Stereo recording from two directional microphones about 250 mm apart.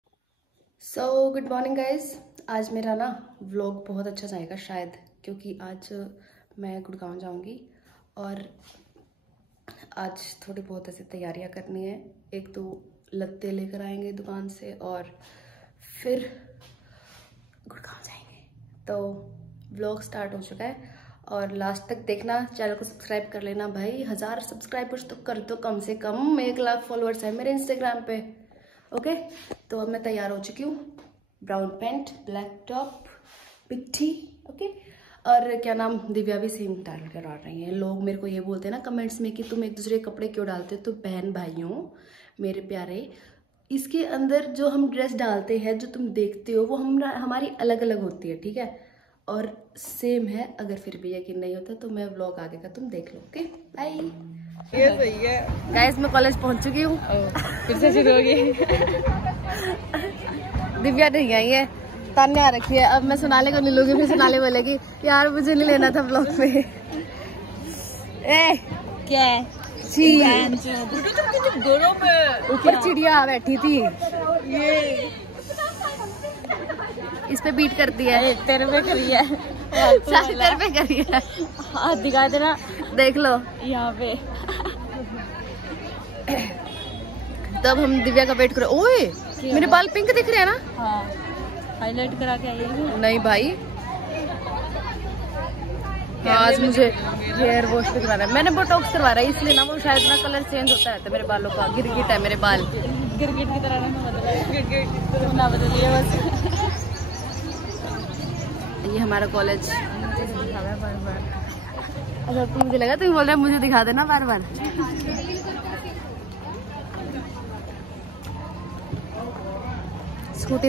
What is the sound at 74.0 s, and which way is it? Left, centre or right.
Chatter, left.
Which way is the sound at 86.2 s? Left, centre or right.
Centre.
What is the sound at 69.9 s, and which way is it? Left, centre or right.
A woman's voice, centre.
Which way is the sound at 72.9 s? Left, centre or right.
Centre.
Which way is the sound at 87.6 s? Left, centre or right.
Centre.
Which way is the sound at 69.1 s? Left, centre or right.
Left.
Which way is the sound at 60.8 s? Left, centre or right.
Centre.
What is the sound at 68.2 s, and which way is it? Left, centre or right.
A woman's voice, centre.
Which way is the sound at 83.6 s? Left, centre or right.
Left.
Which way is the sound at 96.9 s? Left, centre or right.
Left.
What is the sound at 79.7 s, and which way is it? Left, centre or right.
A woman's voice, centre.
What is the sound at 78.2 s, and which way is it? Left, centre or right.
A woman's voice, centre.